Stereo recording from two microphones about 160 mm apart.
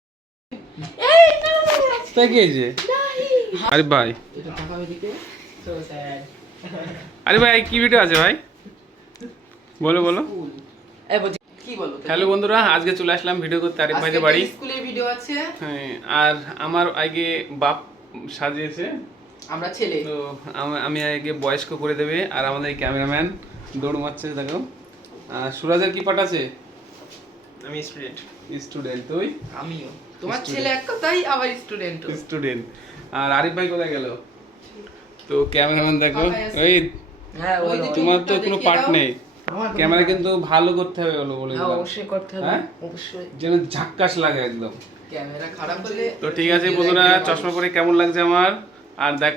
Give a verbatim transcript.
আরে ভাই আরে ভাই কি ভিডিও আছে ভাই বলো বলো হ্যালো বন্ধুরা আজকে চলে আসলাম ভিডিও করতে আরিফ ভাইদের বাড়ি স্কুলের ভিডিও আছে হ্যাঁ আর আমার আগে বাপ সাজিয়েছে আমরা ছেলে তো আমি আগে বয়স্ক করে দেবে আর আমাদের ক্যামেরাম্যান দৌড় মারছে দেখো আর সুরাজের কি পাঠ আছে আমি স্টুডেন্ট স্টুডেন্ট তুই আমিও তোমার ছেলে এক কথাই আবার স্টুডেন্ট স্টুডেন্ট আর আরিফ ভাই কোথায় গেল তো ক্যামেরাম্যান দেখো এই হ্যাঁ তোমার তো কোনো পার্ট নেই ক্যামেরা কিন্তু ভালো করতে হবে বলো বলে হ্যাঁ অবশ্যই করতে হবে অবশ্যই যেন ঝাক্কাস লাগে একদম ক্যামেরা খারাপ হলে তো ঠিক আছে বন্ধুরা চশমা পরে কেমন লাগছে আমার আর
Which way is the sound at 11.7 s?
15° left (ahead or behind).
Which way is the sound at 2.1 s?
35° right (ahead or behind).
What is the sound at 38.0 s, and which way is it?
Speech, 50° left (ahead or behind).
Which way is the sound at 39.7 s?
20° right (ahead or behind).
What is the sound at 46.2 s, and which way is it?
A man's voice, 5° left (ahead or behind).